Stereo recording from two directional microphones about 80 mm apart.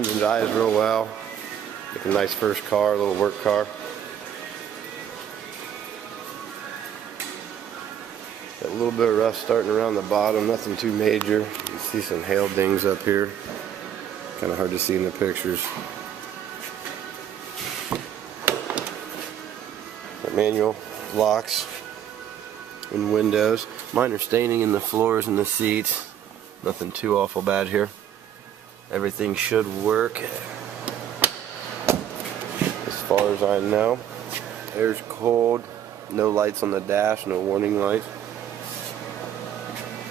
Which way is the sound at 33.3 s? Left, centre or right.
Centre.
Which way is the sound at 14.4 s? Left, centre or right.
Right.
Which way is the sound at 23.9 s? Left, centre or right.
Centre.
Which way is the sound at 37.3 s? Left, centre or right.
Right.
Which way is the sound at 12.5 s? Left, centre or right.
Right.